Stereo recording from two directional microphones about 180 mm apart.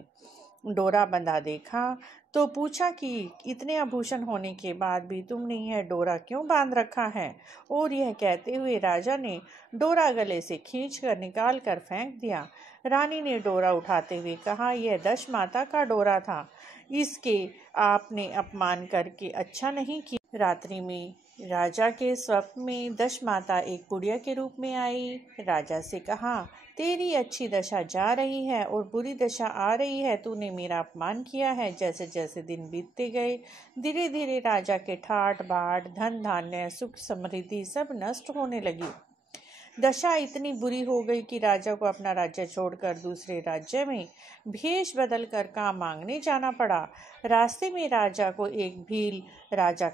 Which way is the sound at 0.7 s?
15° left (ahead or behind).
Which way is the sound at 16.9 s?
15° left (ahead or behind).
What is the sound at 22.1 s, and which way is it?
A woman's voice, centre (ahead or behind).